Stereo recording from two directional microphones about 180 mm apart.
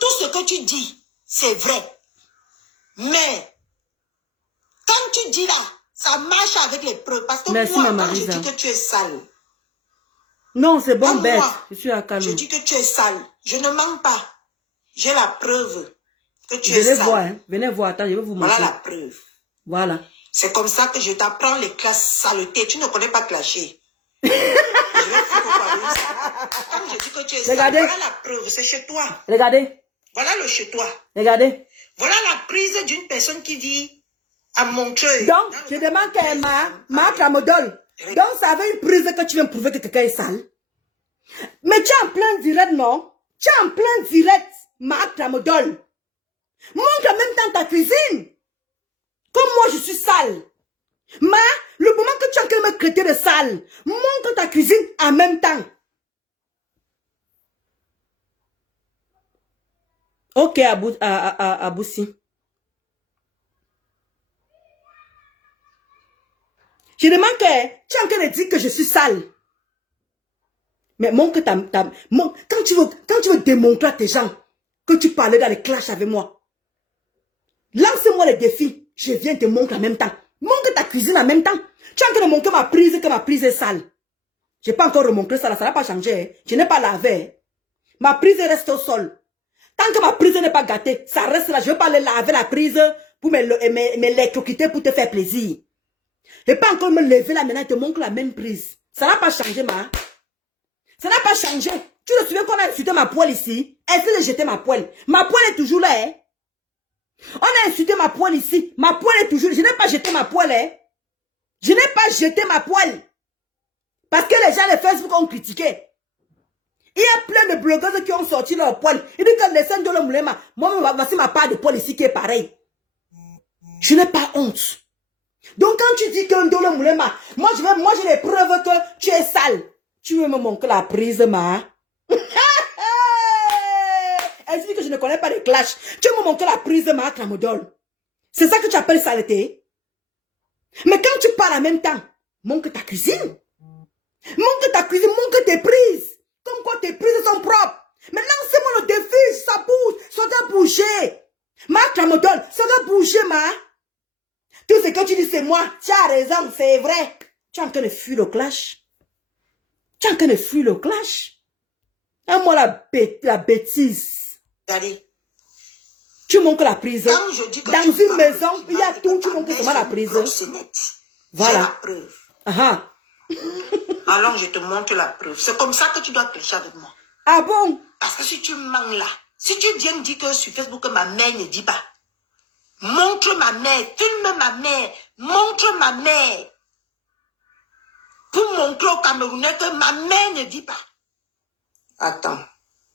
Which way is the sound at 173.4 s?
20° right (ahead or behind).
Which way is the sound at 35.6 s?
25° right (ahead or behind).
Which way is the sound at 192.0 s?
30° left (ahead or behind).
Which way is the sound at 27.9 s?
30° right (ahead or behind).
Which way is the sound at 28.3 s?
45° right (ahead or behind).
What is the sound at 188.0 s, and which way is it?
Speech, 30° left (ahead or behind).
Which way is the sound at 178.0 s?
30° left (ahead or behind).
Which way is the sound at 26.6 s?
30° left (ahead or behind).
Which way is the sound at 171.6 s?
30° left (ahead or behind).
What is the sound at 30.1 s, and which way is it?
Speech, 45° right (ahead or behind).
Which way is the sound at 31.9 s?
45° right (ahead or behind).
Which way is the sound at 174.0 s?
25° left (ahead or behind).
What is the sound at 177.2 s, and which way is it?
A child's voice, 15° right (ahead or behind).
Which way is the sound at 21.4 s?
30° left (ahead or behind).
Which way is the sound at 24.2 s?
15° right (ahead or behind).